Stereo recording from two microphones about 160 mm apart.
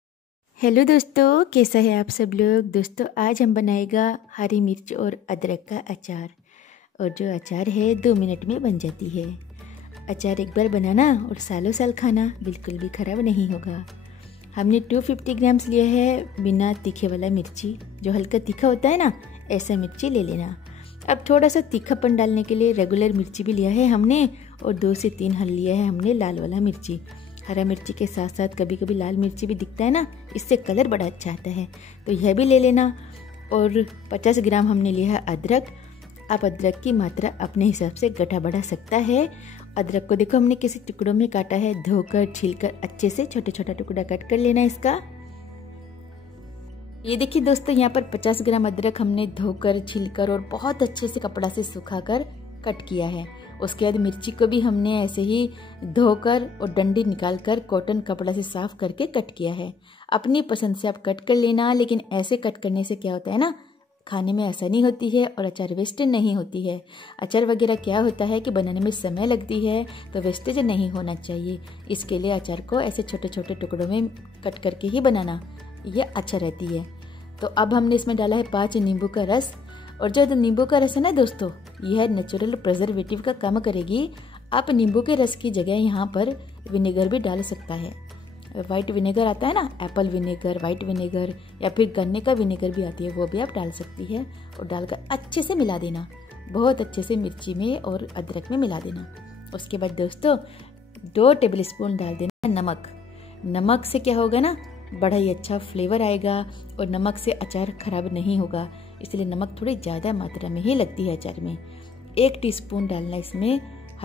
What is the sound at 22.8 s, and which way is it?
A woman's voice, 45° left (ahead or behind).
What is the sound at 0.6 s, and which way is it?
Speech, 65° left (ahead or behind).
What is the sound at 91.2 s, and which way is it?
A woman's voice, 35° left (ahead or behind).